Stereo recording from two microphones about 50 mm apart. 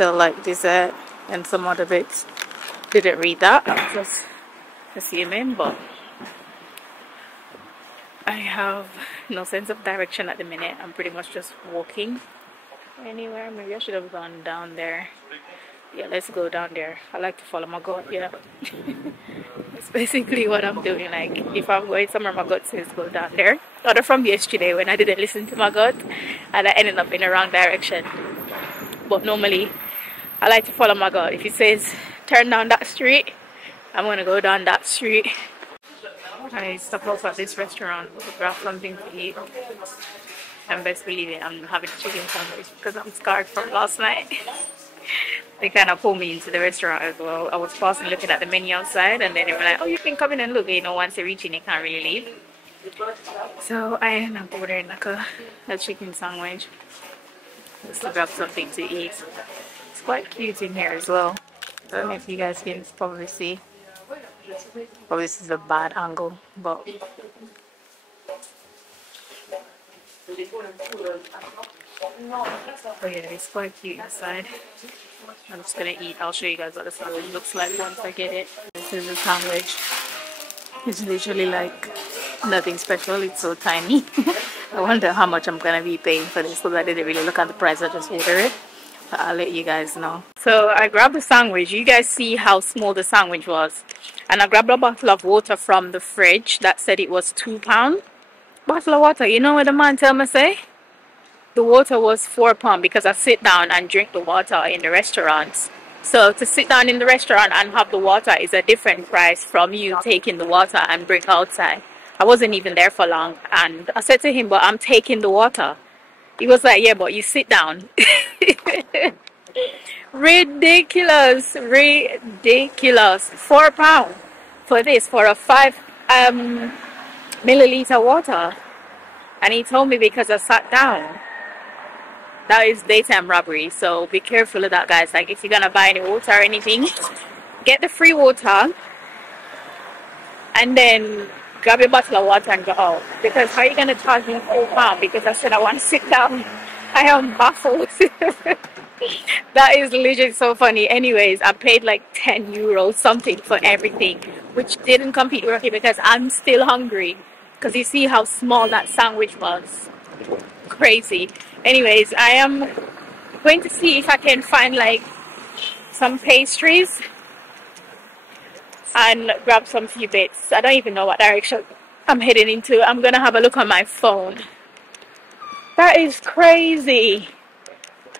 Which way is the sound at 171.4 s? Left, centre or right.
Right.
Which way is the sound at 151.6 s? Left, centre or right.
Centre.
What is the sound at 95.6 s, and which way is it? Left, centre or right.
A woman's voice, centre.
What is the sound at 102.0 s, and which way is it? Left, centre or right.
A woman's voice, centre.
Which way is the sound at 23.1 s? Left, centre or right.
Centre.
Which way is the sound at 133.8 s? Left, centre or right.
Centre.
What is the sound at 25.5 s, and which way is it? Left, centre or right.
A man's voice, centre.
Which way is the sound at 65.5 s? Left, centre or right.
Centre.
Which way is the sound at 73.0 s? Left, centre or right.
Centre.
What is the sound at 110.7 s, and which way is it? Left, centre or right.
A woman's voice, centre.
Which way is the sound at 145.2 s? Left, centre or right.
Left.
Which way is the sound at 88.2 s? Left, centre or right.
Centre.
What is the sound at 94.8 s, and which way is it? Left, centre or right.
A woman's voice, centre.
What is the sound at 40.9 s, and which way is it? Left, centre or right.
Speech, centre.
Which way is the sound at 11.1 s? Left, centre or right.
Centre.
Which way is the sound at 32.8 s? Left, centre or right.
Right.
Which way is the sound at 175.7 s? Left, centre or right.
Centre.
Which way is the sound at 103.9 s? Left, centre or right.
Centre.